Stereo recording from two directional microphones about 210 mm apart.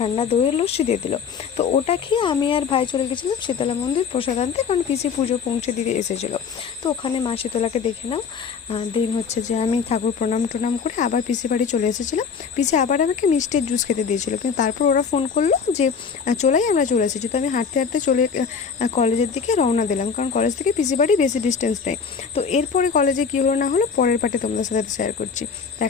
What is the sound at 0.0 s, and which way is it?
Speech, 25° left (ahead or behind).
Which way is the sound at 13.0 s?
40° left (ahead or behind).